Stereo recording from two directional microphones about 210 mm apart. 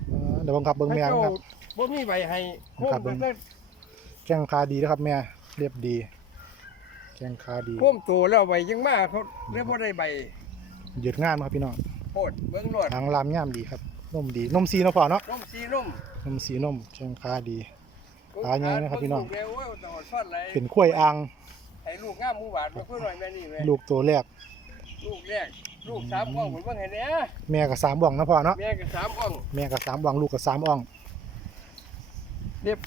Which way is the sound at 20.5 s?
15° right (ahead or behind).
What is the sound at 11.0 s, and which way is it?
Speech, 5° right (ahead or behind).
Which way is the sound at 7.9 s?
55° left (ahead or behind).